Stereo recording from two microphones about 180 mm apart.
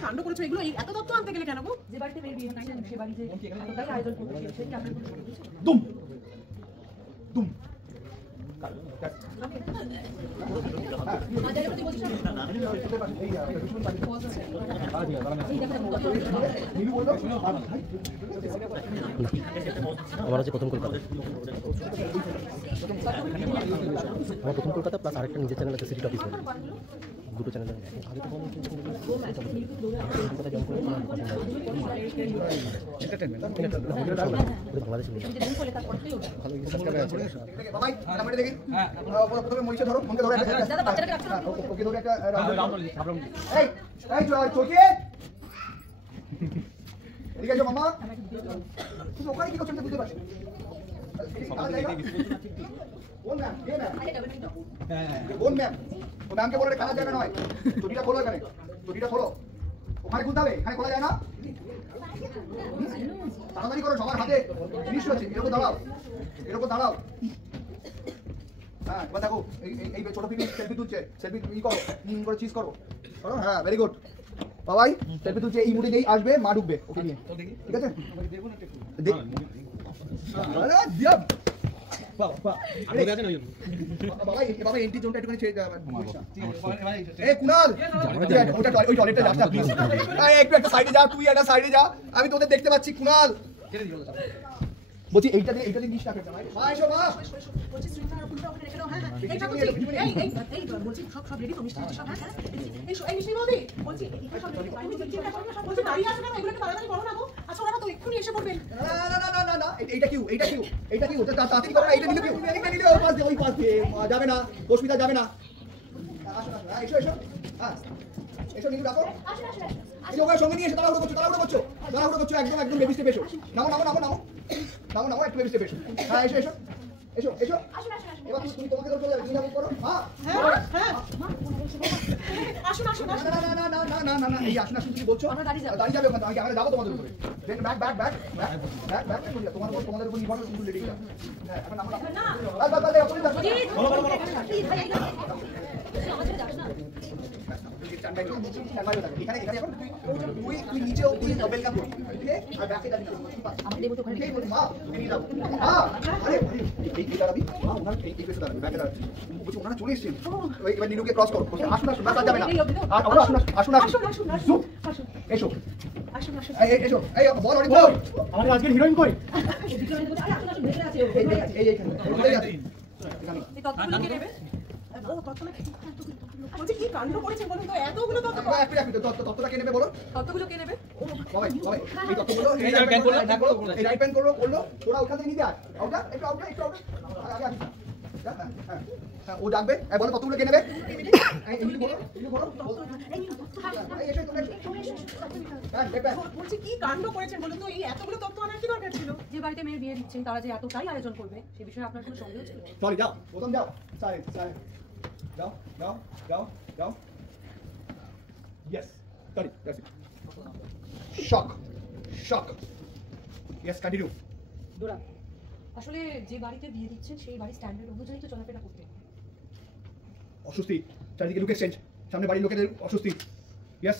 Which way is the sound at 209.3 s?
55° right (ahead or behind).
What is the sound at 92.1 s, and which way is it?
A man's voice, 60° right (ahead or behind).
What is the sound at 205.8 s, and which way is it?
Speech, 50° right (ahead or behind).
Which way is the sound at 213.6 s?
90° left.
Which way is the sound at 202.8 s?
45° right (ahead or behind).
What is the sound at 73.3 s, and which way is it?
Speech, 25° left (ahead or behind).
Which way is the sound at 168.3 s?
25° left (ahead or behind).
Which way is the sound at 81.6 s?
35° right (ahead or behind).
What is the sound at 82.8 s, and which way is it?
A man's voice, 60° right (ahead or behind).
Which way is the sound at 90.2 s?
40° right (ahead or behind).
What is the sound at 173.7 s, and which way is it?
Speech, 65° right (ahead or behind).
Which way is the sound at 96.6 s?
60° right (ahead or behind).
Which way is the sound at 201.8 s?
10° left (ahead or behind).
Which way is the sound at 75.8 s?
30° left (ahead or behind).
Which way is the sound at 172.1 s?
65° right (ahead or behind).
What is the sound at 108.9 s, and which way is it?
Speech, 65° right (ahead or behind).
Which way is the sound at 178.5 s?
60° right (ahead or behind).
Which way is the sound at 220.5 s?
75° left (ahead or behind).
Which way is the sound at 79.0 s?
20° right (ahead or behind).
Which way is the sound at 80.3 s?
65° right (ahead or behind).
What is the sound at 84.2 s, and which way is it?
A man's voice, 60° right (ahead or behind).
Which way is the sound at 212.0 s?
60° left (ahead or behind).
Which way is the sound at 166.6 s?
50° right (ahead or behind).